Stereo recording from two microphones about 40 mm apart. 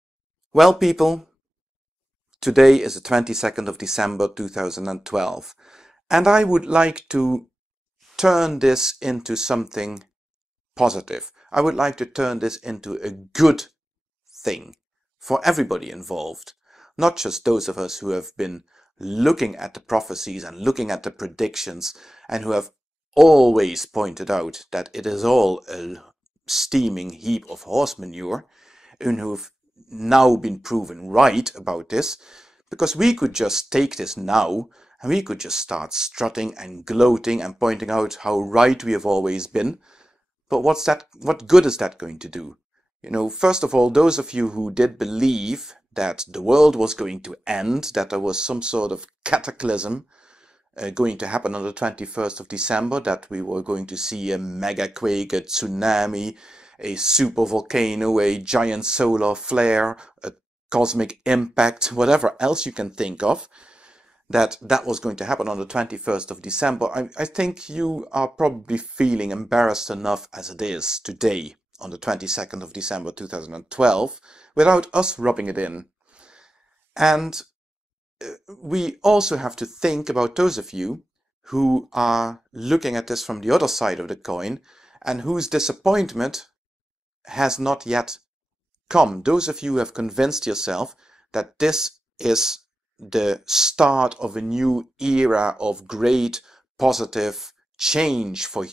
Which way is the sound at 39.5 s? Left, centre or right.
Centre.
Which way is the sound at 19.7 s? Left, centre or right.
Centre.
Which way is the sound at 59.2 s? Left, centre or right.
Right.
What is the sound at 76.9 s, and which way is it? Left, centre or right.
Speech, centre.